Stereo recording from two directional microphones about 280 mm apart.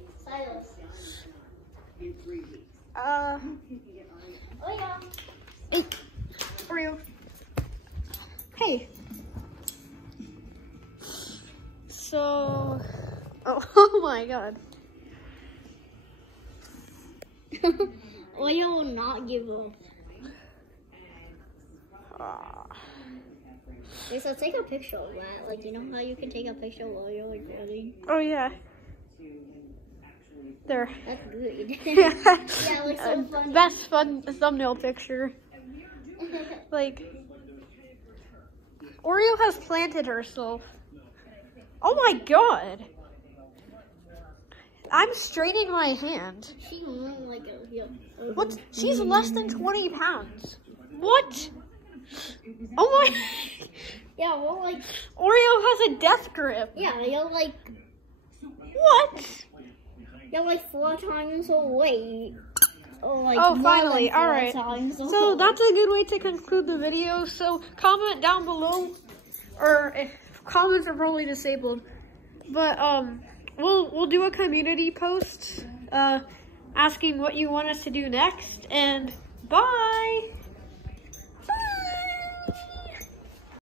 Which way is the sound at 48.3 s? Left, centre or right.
Centre.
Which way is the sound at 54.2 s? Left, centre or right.
Centre.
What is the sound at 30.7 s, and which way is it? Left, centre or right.
A woman's voice, centre.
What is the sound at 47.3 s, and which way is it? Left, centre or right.
A woman's voice, centre.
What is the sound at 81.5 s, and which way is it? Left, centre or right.
Cat, centre.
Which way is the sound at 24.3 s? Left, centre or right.
Right.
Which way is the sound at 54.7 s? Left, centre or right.
Centre.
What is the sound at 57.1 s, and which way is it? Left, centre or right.
A child's voice, centre.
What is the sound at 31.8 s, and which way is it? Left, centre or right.
A woman's voice, centre.